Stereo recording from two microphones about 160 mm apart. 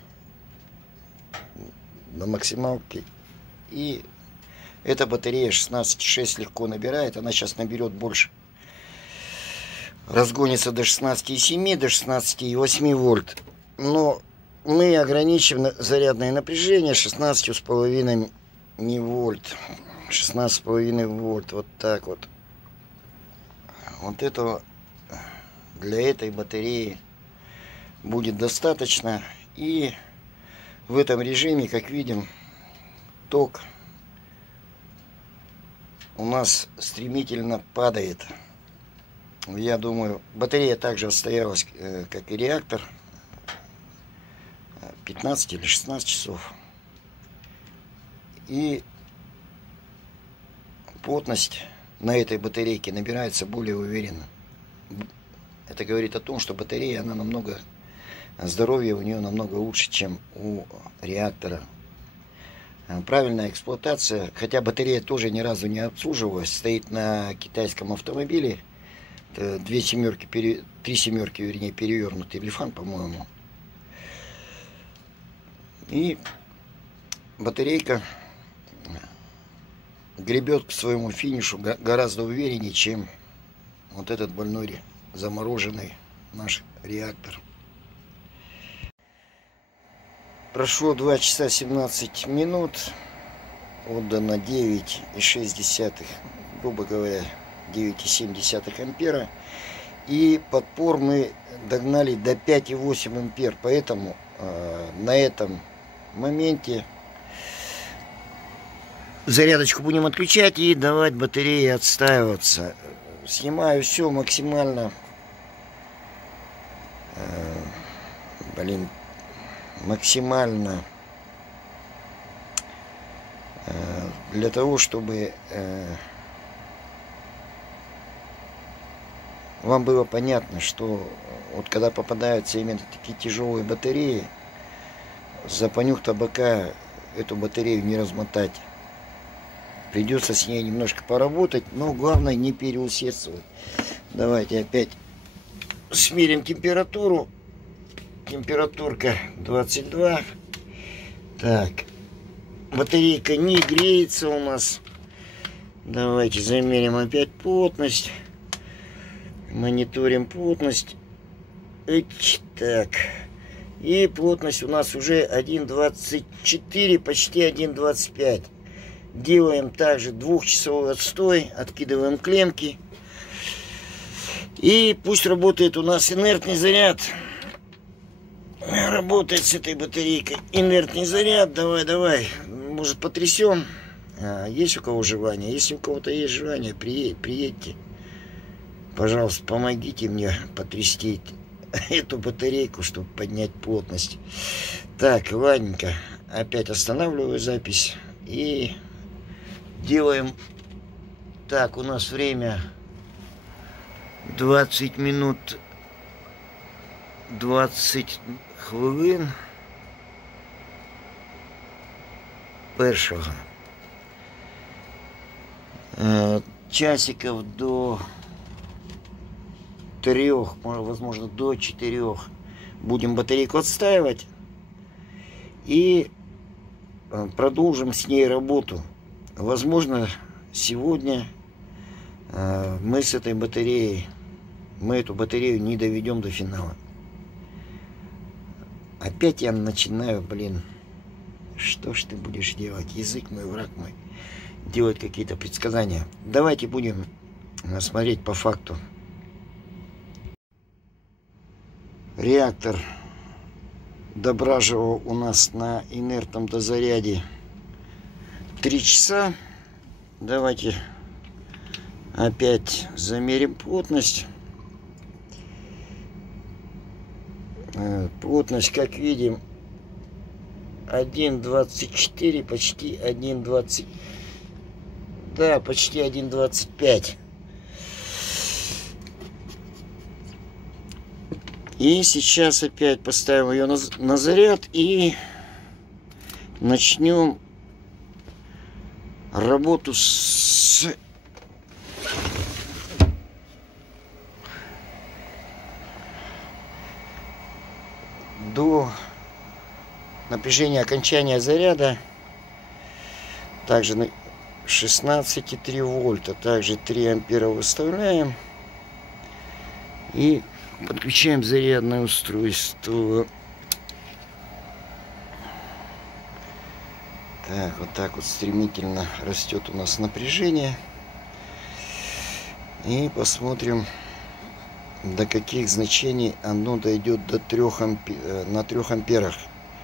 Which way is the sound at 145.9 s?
Centre (ahead or behind).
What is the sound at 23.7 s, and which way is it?
Speech, centre (ahead or behind).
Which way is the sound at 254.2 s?
Centre (ahead or behind).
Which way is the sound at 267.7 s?
20° left (ahead or behind).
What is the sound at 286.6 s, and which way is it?
Speech, 5° left (ahead or behind).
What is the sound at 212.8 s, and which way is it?
Speech, 15° right (ahead or behind).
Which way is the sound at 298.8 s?
5° right (ahead or behind).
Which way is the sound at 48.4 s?
5° right (ahead or behind).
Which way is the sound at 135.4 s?
5° right (ahead or behind).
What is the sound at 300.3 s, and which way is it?
Speech, centre (ahead or behind).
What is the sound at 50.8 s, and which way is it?
Speech, 5° right (ahead or behind).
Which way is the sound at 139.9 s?
5° right (ahead or behind).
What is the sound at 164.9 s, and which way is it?
Speech, 15° left (ahead or behind).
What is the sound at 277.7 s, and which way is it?
Rub, 5° left (ahead or behind).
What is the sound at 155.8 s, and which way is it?
Speech, 10° left (ahead or behind).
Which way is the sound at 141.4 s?
Centre (ahead or behind).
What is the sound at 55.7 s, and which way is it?
Speech, 10° right (ahead or behind).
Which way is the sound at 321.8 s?
Centre (ahead or behind).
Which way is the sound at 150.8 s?
Centre (ahead or behind).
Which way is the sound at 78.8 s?
5° right (ahead or behind).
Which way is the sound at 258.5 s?
5° left (ahead or behind).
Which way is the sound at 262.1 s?
5° left (ahead or behind).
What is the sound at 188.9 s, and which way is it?
Speech, 5° right (ahead or behind).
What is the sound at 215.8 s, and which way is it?
Speech, 35° right (ahead or behind).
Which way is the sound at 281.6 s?
Centre (ahead or behind).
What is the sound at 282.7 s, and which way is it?
Speech, 5° left (ahead or behind).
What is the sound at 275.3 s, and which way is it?
Speech, 25° left (ahead or behind).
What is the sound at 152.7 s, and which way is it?
Speech, centre (ahead or behind).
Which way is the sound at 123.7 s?
5° right (ahead or behind).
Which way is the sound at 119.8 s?
5° right (ahead or behind).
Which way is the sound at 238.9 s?
5° left (ahead or behind).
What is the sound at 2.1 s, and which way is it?
Speech, centre (ahead or behind).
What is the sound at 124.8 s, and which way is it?
Speech, 5° right (ahead or behind).